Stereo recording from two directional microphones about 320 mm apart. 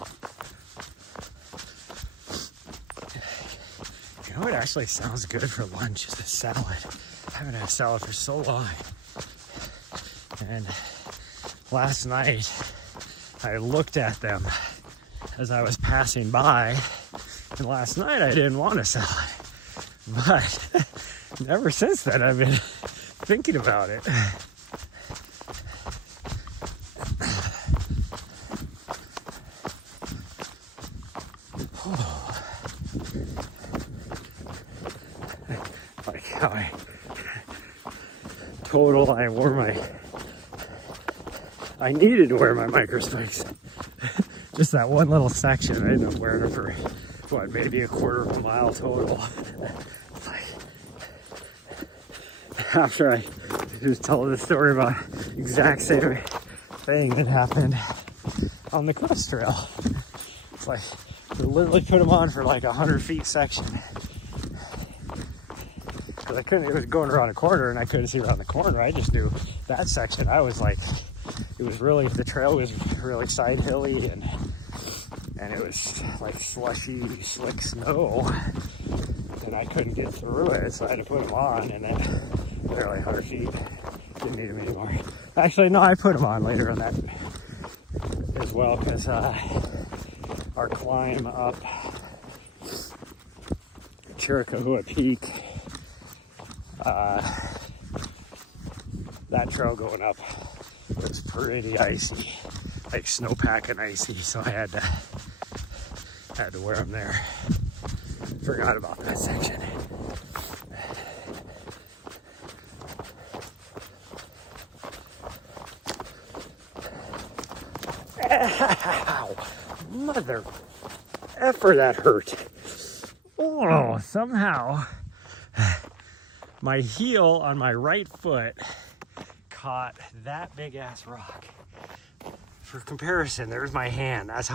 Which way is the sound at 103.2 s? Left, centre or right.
Centre.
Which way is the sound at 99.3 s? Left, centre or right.
Centre.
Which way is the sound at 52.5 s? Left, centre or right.
Centre.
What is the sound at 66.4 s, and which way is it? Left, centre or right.
Speech, centre.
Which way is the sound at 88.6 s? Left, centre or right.
Centre.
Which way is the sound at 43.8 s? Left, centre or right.
Centre.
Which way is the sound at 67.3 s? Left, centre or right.
Centre.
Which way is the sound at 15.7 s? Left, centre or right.
Centre.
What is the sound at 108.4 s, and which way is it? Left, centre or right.
Speech, centre.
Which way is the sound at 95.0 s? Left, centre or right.
Centre.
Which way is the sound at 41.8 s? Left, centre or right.
Centre.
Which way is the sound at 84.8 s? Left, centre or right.
Centre.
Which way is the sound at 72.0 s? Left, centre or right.
Centre.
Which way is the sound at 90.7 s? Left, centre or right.
Centre.